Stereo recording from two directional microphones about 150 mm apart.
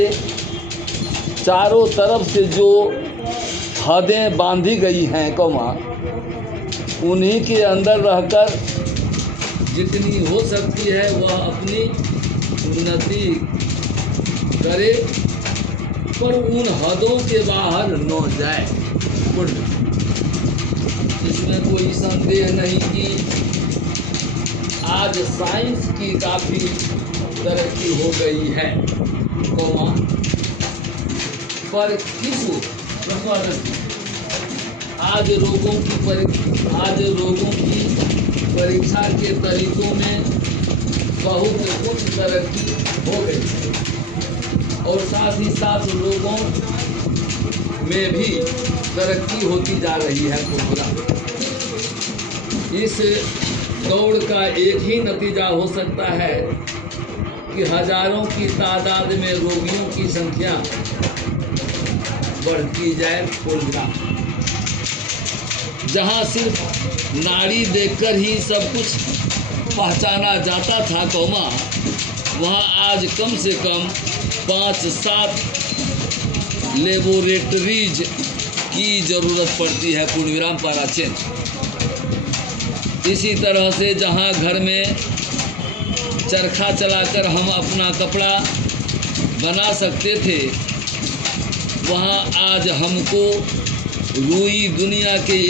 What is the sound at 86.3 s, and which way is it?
A man's voice, 90° right.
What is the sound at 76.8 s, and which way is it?
A man's voice, 90° right.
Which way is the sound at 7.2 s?
15° left (ahead or behind).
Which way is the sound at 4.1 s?
15° left (ahead or behind).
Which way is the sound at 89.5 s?
90° right.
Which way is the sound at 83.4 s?
90° right.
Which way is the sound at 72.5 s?
85° right.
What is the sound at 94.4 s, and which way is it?
A man's voice, 90° right.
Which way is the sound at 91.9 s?
90° right.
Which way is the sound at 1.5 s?
10° left (ahead or behind).